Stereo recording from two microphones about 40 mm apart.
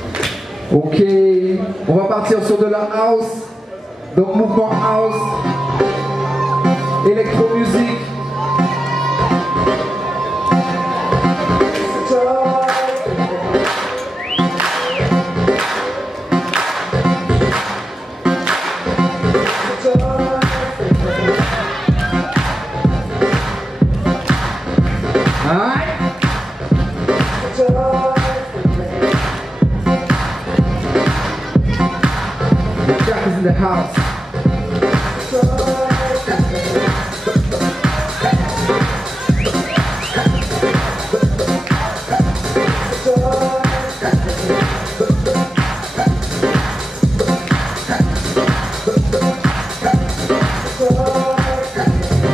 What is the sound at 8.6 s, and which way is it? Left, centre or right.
Music, centre.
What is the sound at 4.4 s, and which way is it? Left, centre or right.
Music, centre.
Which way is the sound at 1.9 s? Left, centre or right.
Centre.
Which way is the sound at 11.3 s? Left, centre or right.
Centre.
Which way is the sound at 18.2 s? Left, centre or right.
Centre.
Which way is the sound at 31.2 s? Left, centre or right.
Centre.